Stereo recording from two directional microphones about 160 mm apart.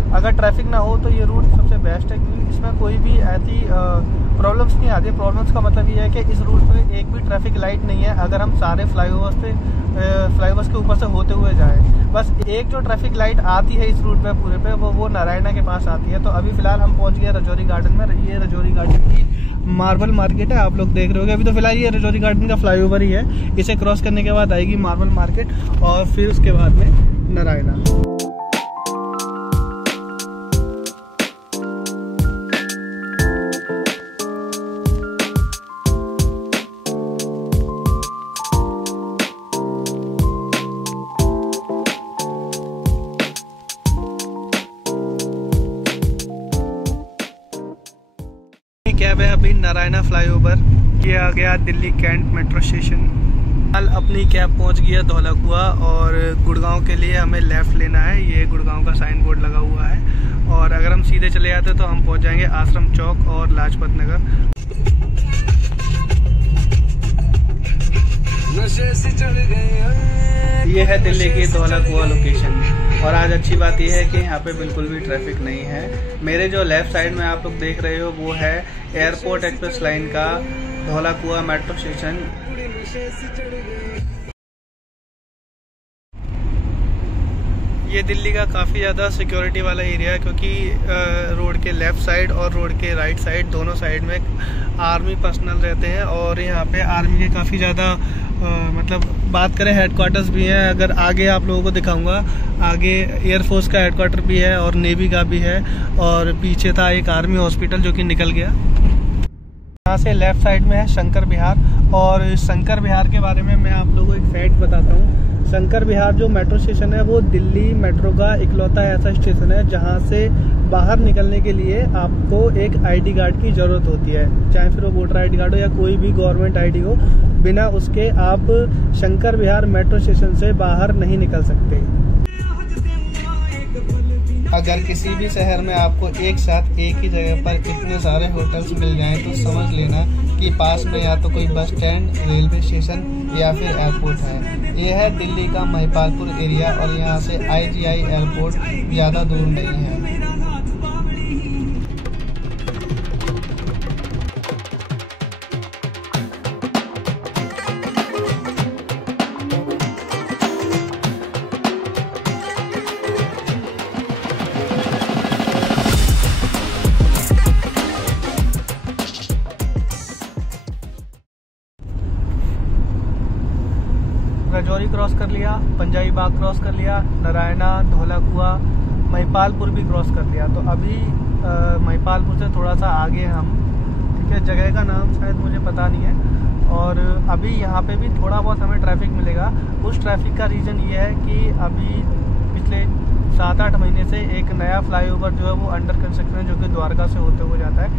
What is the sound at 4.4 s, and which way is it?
Speech, 10° left (ahead or behind).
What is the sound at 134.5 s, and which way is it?
Speech, 50° left (ahead or behind).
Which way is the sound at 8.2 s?
5° left (ahead or behind).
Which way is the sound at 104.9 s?
Centre (ahead or behind).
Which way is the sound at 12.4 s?
5° left (ahead or behind).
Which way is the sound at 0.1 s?
5° left (ahead or behind).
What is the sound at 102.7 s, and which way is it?
Speech, 10° right (ahead or behind).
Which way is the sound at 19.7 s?
15° left (ahead or behind).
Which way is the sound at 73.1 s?
10° right (ahead or behind).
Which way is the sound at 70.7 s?
10° right (ahead or behind).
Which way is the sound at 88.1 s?
5° right (ahead or behind).